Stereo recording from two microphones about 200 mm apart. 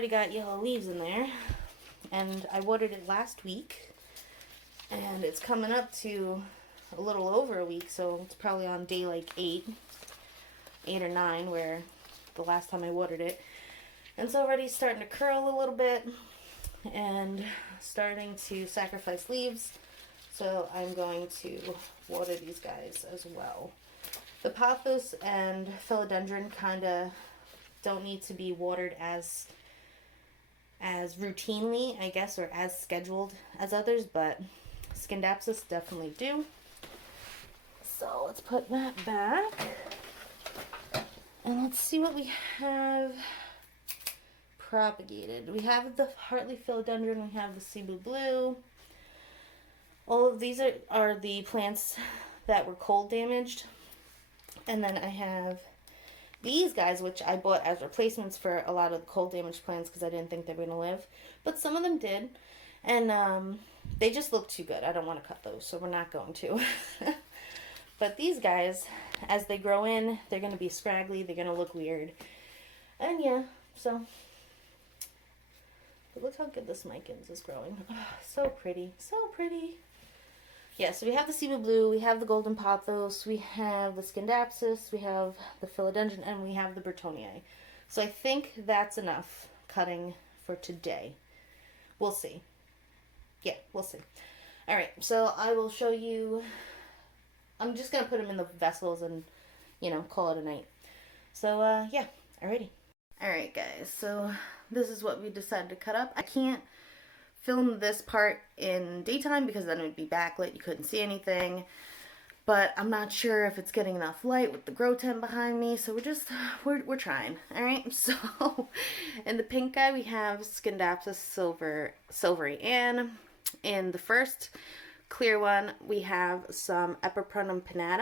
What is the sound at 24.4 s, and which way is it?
Speech, 40° right (ahead or behind).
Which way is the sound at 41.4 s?
40° right (ahead or behind).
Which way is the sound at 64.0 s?
30° right (ahead or behind).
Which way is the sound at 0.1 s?
35° right (ahead or behind).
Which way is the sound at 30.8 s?
35° right (ahead or behind).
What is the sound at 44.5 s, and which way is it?
Speech, 45° right (ahead or behind).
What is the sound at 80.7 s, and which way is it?
A woman's voice, 35° right (ahead or behind).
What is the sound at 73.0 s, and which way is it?
Speech, 35° right (ahead or behind).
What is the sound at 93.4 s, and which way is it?
A woman's voice, 30° right (ahead or behind).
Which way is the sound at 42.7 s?
40° right (ahead or behind).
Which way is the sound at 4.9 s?
40° right (ahead or behind).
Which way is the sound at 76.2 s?
35° right (ahead or behind).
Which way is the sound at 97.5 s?
30° right (ahead or behind).